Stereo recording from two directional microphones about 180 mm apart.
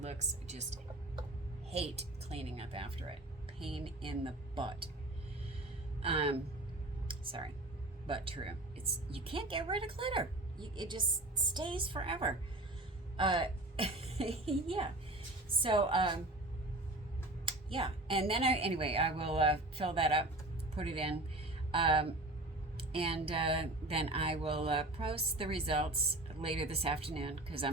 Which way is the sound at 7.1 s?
30° right (ahead or behind).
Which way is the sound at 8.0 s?
30° right (ahead or behind).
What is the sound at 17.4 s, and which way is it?
A woman's voice, 30° right (ahead or behind).